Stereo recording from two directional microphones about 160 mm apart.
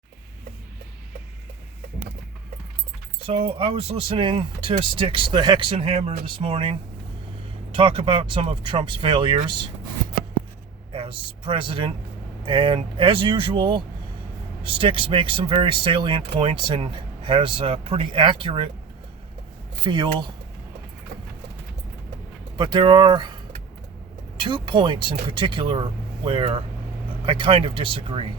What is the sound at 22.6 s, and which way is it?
Speech, 30° right (ahead or behind).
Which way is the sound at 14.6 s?
30° right (ahead or behind).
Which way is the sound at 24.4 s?
30° right (ahead or behind).